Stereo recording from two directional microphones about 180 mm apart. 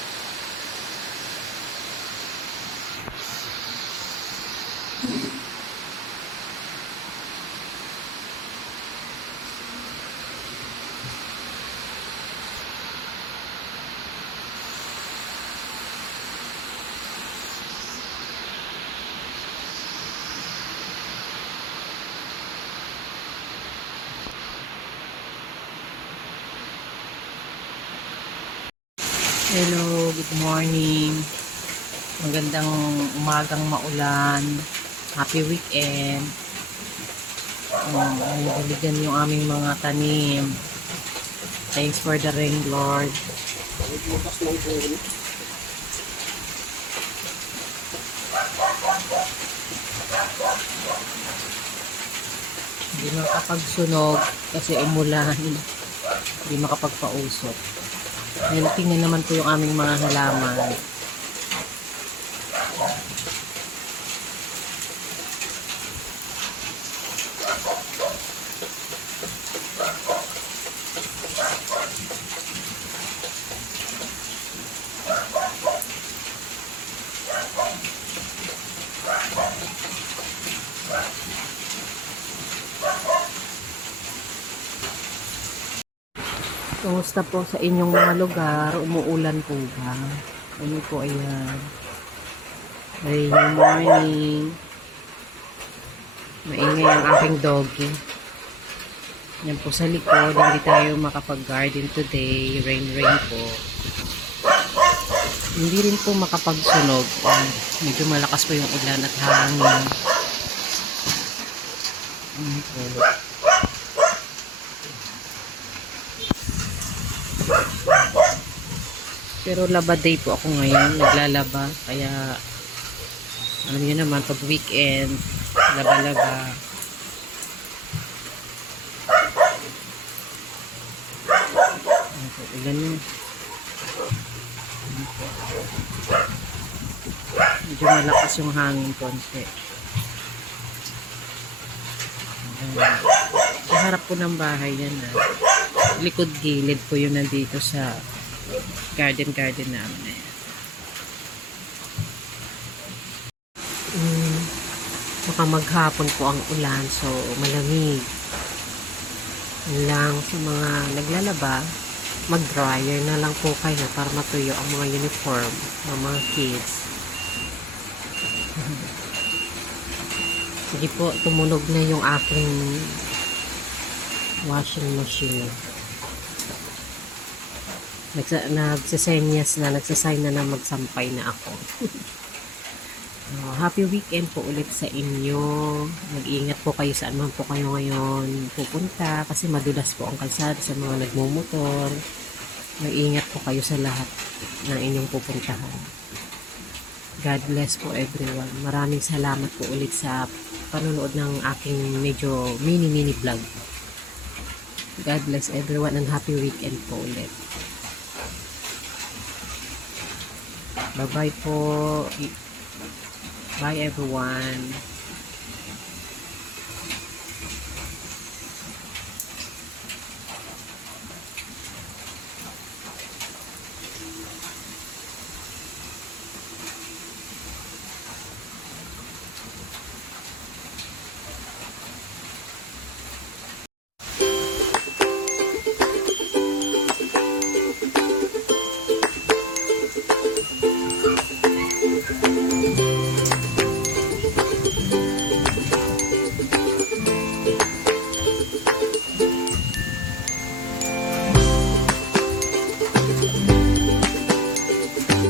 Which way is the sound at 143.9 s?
Centre (ahead or behind).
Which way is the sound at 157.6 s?
15° right (ahead or behind).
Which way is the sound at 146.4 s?
5° left (ahead or behind).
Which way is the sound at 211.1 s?
Centre (ahead or behind).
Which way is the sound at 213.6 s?
5° left (ahead or behind).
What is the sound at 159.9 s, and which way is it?
Speech, centre (ahead or behind).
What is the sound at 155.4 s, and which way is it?
Speech, centre (ahead or behind).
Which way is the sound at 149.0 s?
Centre (ahead or behind).